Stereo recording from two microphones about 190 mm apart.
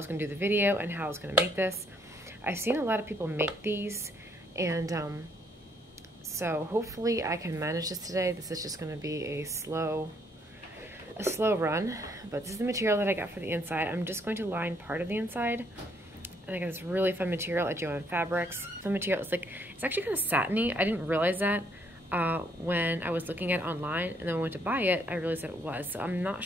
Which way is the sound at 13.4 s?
10° right (ahead or behind).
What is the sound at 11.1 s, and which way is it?
A woman's voice, 15° right (ahead or behind).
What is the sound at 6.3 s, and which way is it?
A woman's voice, 15° right (ahead or behind).